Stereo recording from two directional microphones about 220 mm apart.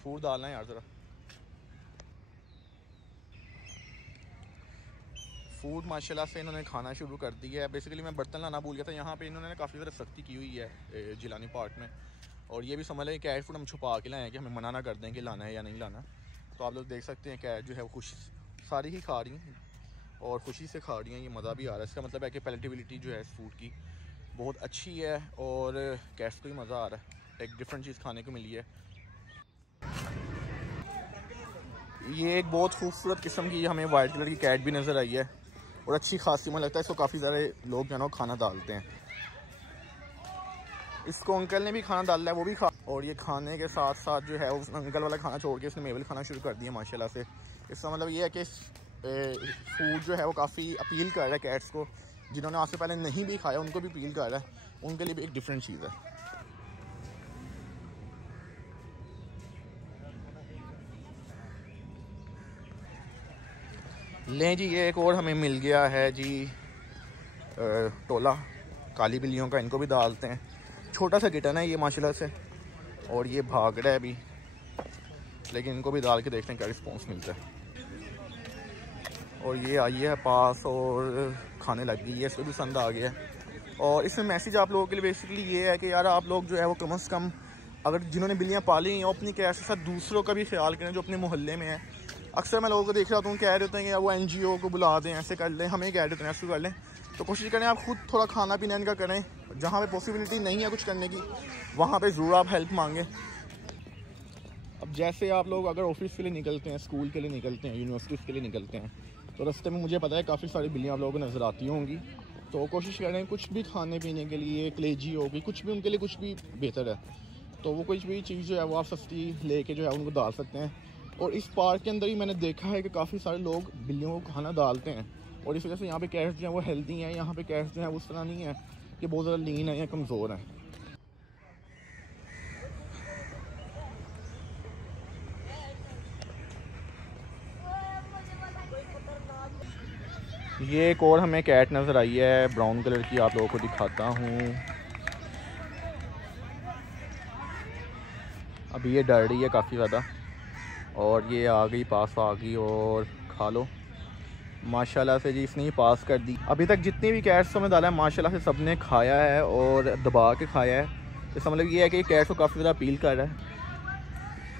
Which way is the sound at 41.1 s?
10° right (ahead or behind).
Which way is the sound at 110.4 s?
5° left (ahead or behind).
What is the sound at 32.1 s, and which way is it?
Speech, 10° right (ahead or behind).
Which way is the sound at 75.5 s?
5° right (ahead or behind).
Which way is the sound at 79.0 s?
10° right (ahead or behind).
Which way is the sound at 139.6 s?
Centre (ahead or behind).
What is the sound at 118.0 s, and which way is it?
Speech, 5° left (ahead or behind).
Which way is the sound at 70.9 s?
5° right (ahead or behind).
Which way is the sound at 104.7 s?
Centre (ahead or behind).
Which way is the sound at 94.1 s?
20° right (ahead or behind).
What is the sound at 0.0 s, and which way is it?
Speech, 5° right (ahead or behind).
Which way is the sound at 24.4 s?
5° right (ahead or behind).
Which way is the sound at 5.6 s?
5° right (ahead or behind).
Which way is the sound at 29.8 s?
Centre (ahead or behind).